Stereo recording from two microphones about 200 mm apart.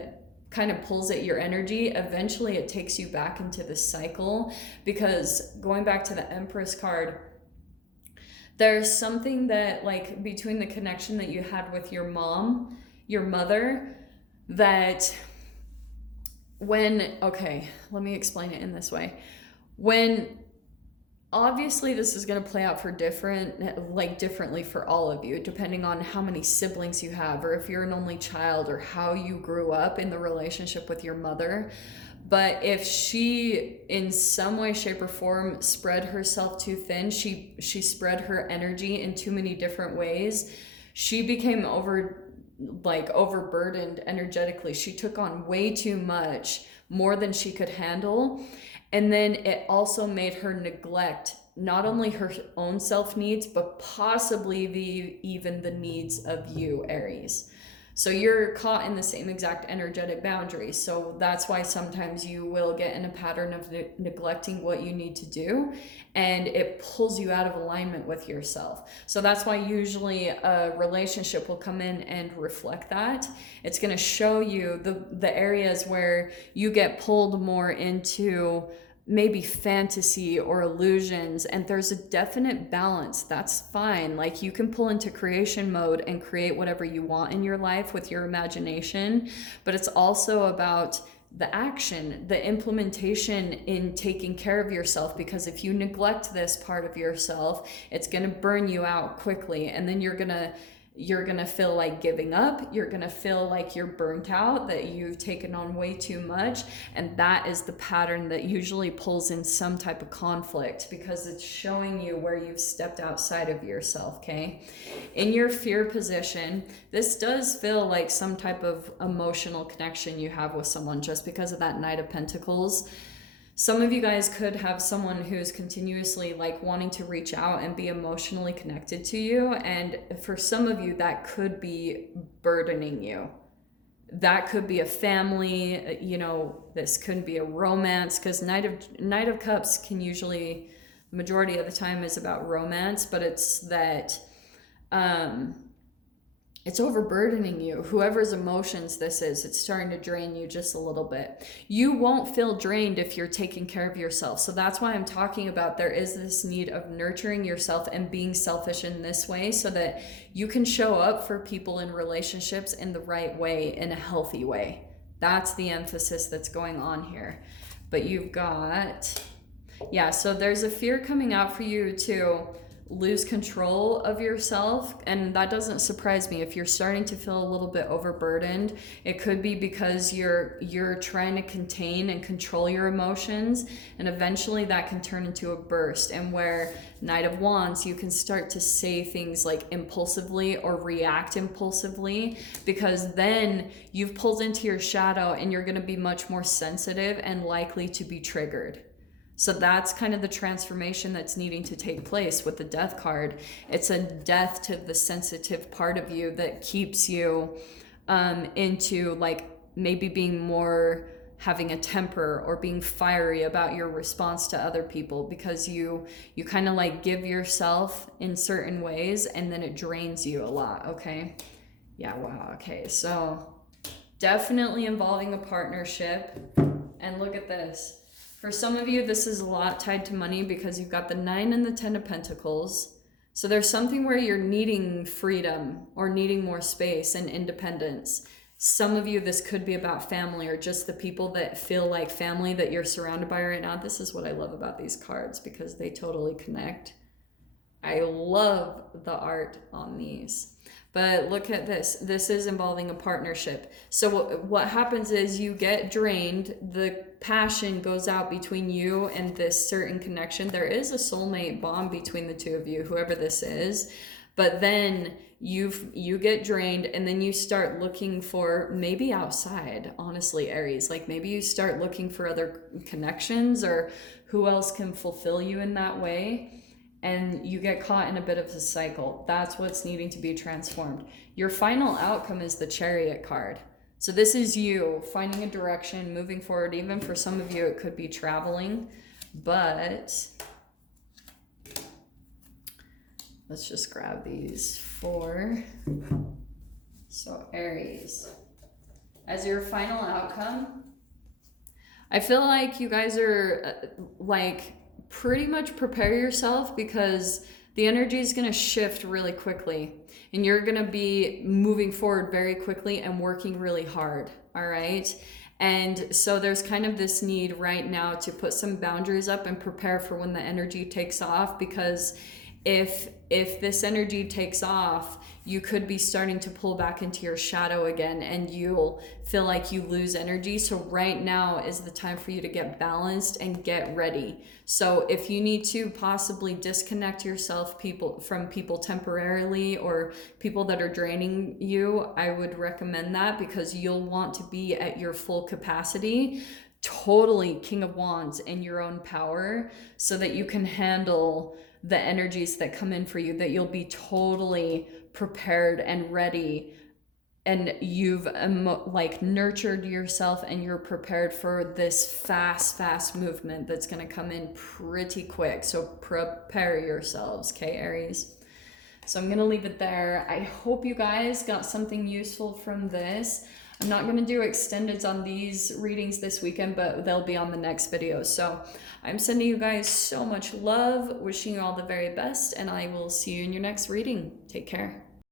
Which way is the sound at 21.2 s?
55° left (ahead or behind).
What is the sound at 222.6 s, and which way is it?
Speech, 60° left (ahead or behind).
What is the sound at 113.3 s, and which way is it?
A woman's voice, 55° left (ahead or behind).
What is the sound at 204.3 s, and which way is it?
A woman's voice, 55° left (ahead or behind).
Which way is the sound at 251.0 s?
50° left (ahead or behind).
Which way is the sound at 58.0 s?
55° left (ahead or behind).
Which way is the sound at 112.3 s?
55° left (ahead or behind).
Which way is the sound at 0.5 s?
55° left (ahead or behind).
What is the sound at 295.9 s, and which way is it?
Music, 5° left (ahead or behind).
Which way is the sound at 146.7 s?
55° left (ahead or behind).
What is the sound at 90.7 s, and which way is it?
A woman's voice, 55° left (ahead or behind).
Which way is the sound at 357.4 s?
55° left (ahead or behind).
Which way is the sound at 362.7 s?
50° left (ahead or behind).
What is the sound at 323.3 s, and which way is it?
A woman's voice, 50° left (ahead or behind).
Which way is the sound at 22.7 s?
55° left (ahead or behind).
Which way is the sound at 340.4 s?
50° left (ahead or behind).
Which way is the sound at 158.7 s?
55° left (ahead or behind).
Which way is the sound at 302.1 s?
50° left (ahead or behind).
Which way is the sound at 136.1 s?
50° left (ahead or behind).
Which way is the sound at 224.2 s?
60° left (ahead or behind).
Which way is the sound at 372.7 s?
50° left (ahead or behind).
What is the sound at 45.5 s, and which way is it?
Speech, 55° left (ahead or behind).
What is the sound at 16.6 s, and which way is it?
A woman's voice, 55° left (ahead or behind).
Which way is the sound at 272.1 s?
50° left (ahead or behind).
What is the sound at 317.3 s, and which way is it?
A woman's voice, 50° left (ahead or behind).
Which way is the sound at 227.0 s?
55° left (ahead or behind).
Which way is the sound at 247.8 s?
45° left (ahead or behind).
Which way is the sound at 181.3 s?
55° left (ahead or behind).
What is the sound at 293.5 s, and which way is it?
Speech, 60° left (ahead or behind).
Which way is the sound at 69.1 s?
55° left (ahead or behind).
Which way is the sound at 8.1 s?
55° left (ahead or behind).